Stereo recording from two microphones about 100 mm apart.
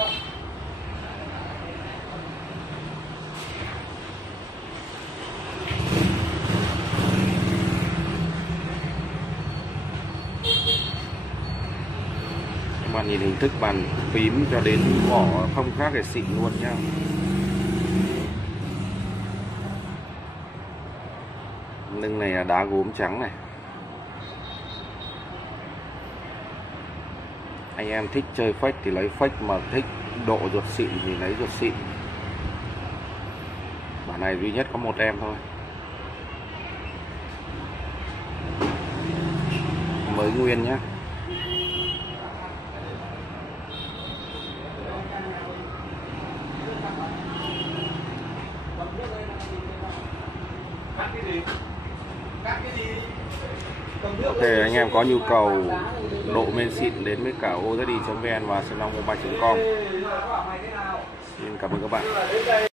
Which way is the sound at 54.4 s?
15° left (ahead or behind).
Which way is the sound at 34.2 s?
15° left (ahead or behind).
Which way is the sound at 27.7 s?
10° left (ahead or behind).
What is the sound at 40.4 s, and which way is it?
Speech, 15° left (ahead or behind).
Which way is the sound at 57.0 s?
15° left (ahead or behind).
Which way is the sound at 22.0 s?
15° left (ahead or behind).